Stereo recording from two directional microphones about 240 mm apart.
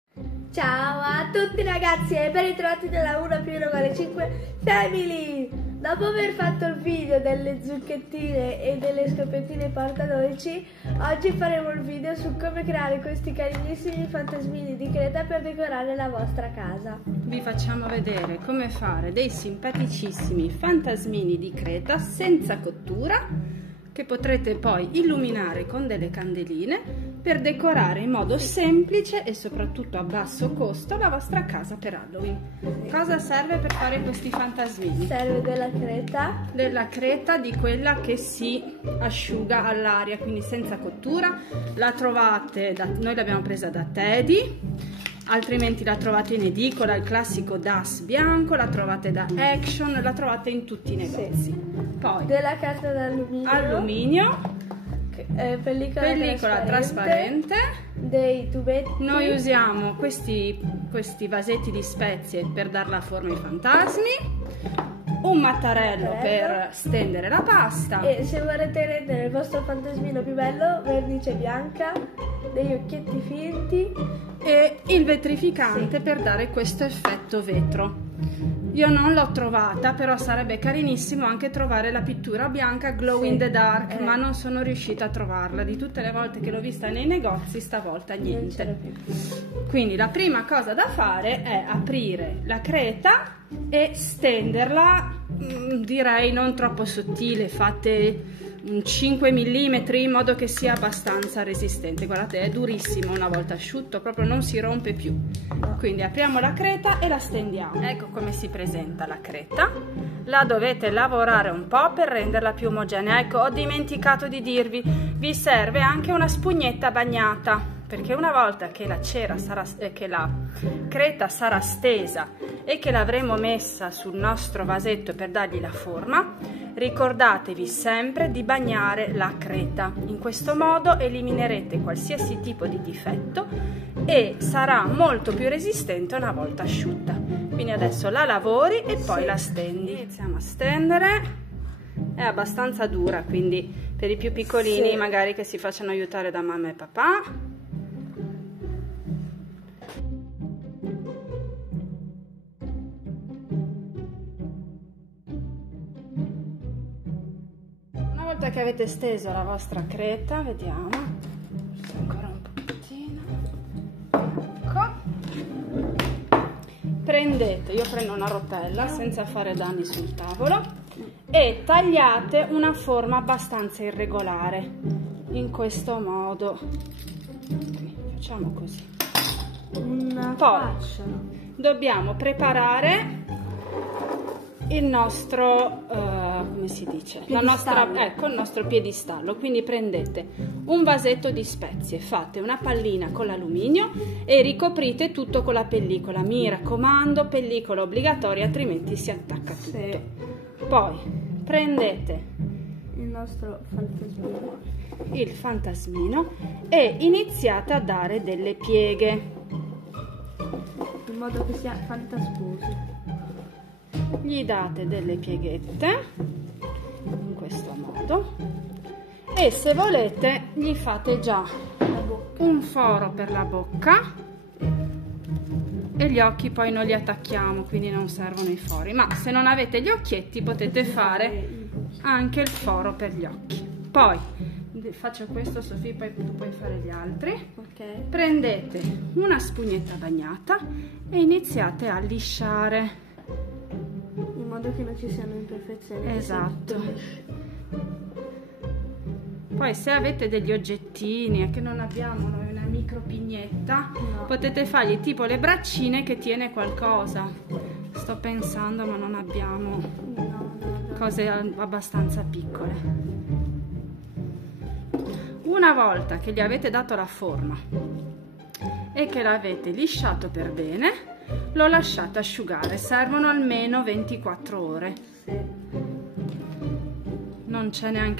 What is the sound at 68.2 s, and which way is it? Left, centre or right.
Speech, centre.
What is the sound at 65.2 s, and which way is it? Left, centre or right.
A woman's voice, right.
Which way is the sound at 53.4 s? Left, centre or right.
Right.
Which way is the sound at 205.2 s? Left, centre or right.
Right.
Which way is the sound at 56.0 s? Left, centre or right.
Right.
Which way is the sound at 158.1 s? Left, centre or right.
Right.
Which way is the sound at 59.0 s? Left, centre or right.
Right.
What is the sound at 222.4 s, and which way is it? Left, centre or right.
Speech, right.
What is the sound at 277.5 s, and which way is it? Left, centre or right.
A woman's voice, right.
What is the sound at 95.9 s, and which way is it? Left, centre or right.
A woman's voice, right.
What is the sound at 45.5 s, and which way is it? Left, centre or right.
A woman's voice, right.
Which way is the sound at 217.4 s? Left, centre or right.
Right.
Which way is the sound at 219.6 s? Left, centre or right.
Centre.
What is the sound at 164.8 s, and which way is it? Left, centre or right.
Music, centre.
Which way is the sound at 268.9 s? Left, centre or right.
Right.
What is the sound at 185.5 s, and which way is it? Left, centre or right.
Music, right.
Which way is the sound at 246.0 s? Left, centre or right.
Right.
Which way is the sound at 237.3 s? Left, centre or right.
Right.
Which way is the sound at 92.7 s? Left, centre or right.
Right.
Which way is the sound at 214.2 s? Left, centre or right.
Right.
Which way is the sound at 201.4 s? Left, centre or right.
Right.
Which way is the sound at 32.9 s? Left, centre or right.
Right.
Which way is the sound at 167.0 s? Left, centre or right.
Right.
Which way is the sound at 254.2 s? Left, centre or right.
Right.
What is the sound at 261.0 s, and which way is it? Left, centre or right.
A woman's voice, right.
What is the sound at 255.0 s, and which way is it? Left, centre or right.
A woman's voice, right.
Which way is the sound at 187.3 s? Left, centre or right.
Right.